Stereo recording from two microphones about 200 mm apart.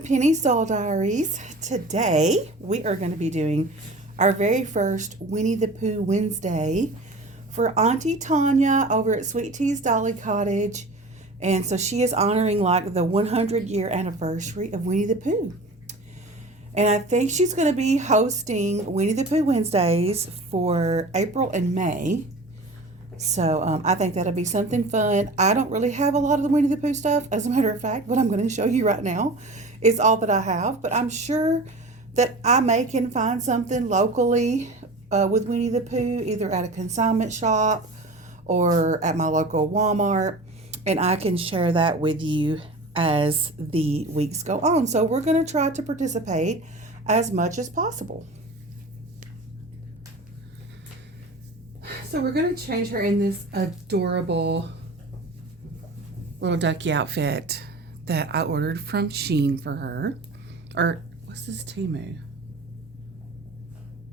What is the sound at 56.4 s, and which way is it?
Speech, 60° right (ahead or behind).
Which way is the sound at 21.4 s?
40° right (ahead or behind).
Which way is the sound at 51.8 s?
55° right (ahead or behind).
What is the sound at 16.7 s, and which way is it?
A woman's voice, 35° right (ahead or behind).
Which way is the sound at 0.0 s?
35° right (ahead or behind).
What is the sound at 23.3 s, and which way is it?
A woman's voice, 35° right (ahead or behind).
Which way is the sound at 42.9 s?
25° right (ahead or behind).